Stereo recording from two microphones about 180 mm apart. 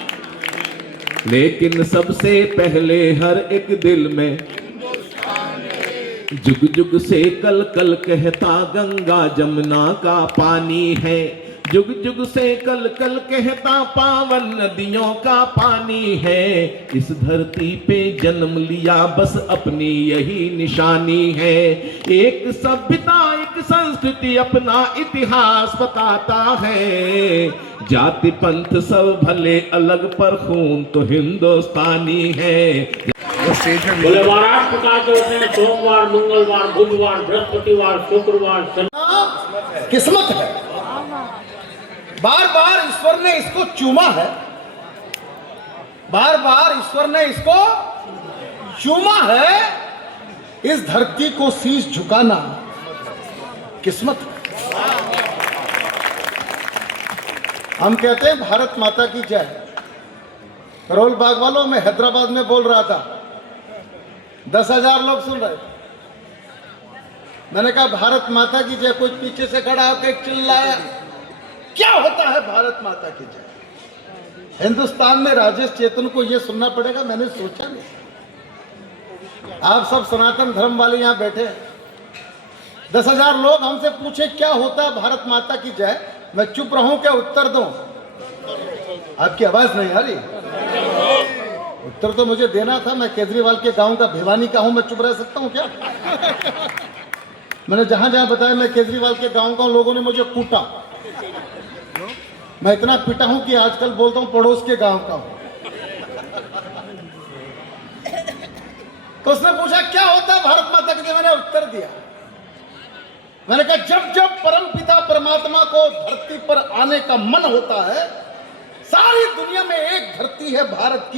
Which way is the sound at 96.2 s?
85° right.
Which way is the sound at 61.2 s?
45° left (ahead or behind).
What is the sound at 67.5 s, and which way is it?
A man's voice, 45° left (ahead or behind).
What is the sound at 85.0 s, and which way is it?
A man's voice, 45° left (ahead or behind).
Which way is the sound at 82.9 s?
45° left (ahead or behind).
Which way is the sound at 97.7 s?
45° left (ahead or behind).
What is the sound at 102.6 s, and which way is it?
A man's voice, 45° left (ahead or behind).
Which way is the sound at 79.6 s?
45° left (ahead or behind).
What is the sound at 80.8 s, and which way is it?
A man's voice, 45° left (ahead or behind).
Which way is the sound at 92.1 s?
45° left (ahead or behind).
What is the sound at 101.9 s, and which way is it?
Basketball bounce, 30° left (ahead or behind).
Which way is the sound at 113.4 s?
45° left (ahead or behind).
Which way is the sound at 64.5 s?
45° left (ahead or behind).